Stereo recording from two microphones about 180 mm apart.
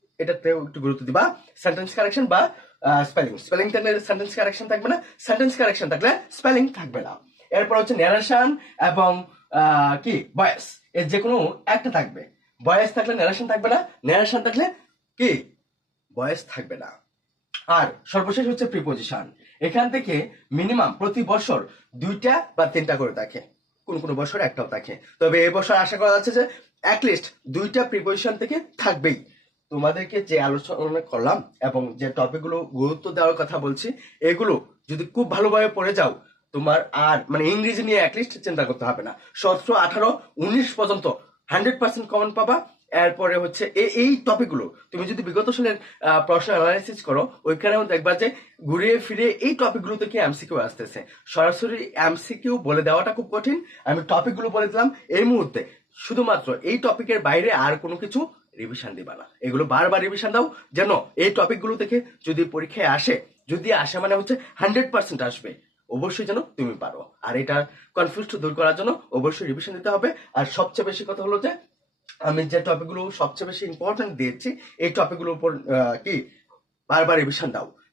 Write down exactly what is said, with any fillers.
এটাতেও একটু গুরুত্ব দিবা। সেন্টেন্স কারেকশন বা স্পেলিং, স্পেলিং থাকলে সেন্টেন্স কারেকশন থাকবে না, সেন্টেন্স কারেকশন থাকলে স্পেলিং থাকবে না। এরপর হচ্ছে ন্যারেশন এবং কি ভয়েস, এর যে কোনো একটা থাকবে। ভয়েস থাকলে ন্যারেশন থাকবে না, ন্যারেশন থাকলে কি ভয়েস থাকবে না। আর সর্বশেষ হচ্ছে প্রিপোজিশন। এখান থেকে মিনিমাম প্রতি বছর দুইটা বা তিনটা করে থাকে, কোন কোন বছর একটাও থাকে। তবে এই বছর আশা করা যাচ্ছে যে অ্যাটলিস্ট দুইটা প্রিপোজিশন থেকে থাকবেই। তোমাদেরকে যে আলোচনা করলাম এবং যে টপিকগুলো গুরুত্ব দেওয়ার কথা বলছি, এগুলো যদি খুব ভালোভাবে পড়ে যাও, তোমার আর মানে ইংরেজি নিয়ে অ্যাটলিস্ট চিন্তা করতে হবে না। সতেরো আঠারো উনিশ পর্যন্ত হান্ড্রেড পার্সেন্ট কমন পাবা। এরপরে হচ্ছে এই টপিকগুলো তুমি যদি বিগত সালের প্রশ্ন অ্যানালাইসিস করো, ওইখানেও দেখবা যে ঘুরিয়ে ফিরে এই টপিকগুলো থেকে এমসিকিউ আসতেছে। সরাসরি এমসিকিউ বলে দেওয়াটা খুব কঠিন, আমি টপিকগুলো বলে দিলাম। এই মুহূর্তে শুধুমাত্র এই টপিকের বাইরে আর কোনো কিছু রিভিশন দিবা না, এগুলো বারবার রিভিশন দাও, যেন এই টপিকগুলো থেকে যদি পরীক্ষায় আসে, যদি আসে মানে হচ্ছে হান্ড্রেড পার্সেন্ট আসবে, অবশ্যই যেন তুমি পারো। আর এটা কনফিউজ দূর করার জন্য অবশ্যই রিভিশন দিতে হবে। আর সবচেয়ে বেশি কথা হলো যে আমি যে টপিকগুলো সবচেয়ে বেশি ইম্পর্টেন্ট দিয়েছি, এই টপিকগুলোর উপর কি বারবার রিভিশন দাও।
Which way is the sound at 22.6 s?
15° left (ahead or behind).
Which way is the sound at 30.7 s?
20° left (ahead or behind).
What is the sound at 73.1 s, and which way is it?
Speech, 20° left (ahead or behind).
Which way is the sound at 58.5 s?
10° left (ahead or behind).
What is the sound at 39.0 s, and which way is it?
Speech, 15° left (ahead or behind).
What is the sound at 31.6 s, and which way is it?
Speech, 10° left (ahead or behind).